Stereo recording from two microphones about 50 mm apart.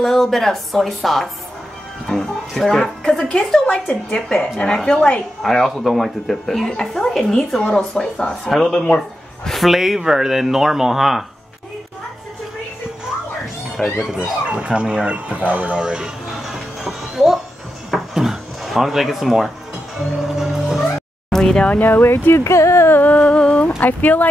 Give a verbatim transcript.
A little bit of soy sauce. Mm, because so the kids don't like to dip it, yeah. and I feel like I also don't like to dip it. You, I feel like it needs a little soy sauce. A little bit more flavor than normal, huh? Guys, look at this. Look how many are devoured already. Well, I'm making some more. We don't know where to go. I feel like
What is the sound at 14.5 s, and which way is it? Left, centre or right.
Speech, right.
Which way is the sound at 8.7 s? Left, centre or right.
Left.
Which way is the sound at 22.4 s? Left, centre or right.
Left.